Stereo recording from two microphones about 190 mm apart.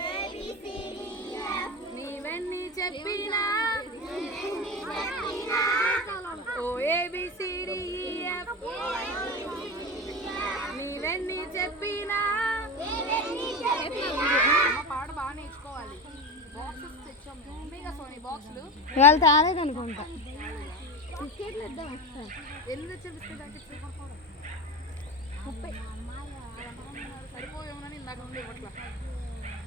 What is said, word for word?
నీవెన్ని చెప్పినా ఓ ఏబిసిడి నీవెన్ని చెప్పినా పాట బాగా నేర్చుకోవాలి. బాక్సెస్ తెచ్చాము మీగా సోనీ బాక్సులు వాళ్ళు తాలేదు అనుకుంటా. బిస్కెట్లు ఇద్దాం ఒకసారి. ఎన్ని తెచ్చే బిస్కెట్ అంటే ముప్పై సరిపోయేమోనని ఇందాక నుండి ఇవ్వట్లా.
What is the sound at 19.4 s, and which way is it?
Speech, 30° left (ahead or behind).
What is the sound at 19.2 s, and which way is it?
A woman's voice, 15° left (ahead or behind).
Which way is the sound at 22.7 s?
20° left (ahead or behind).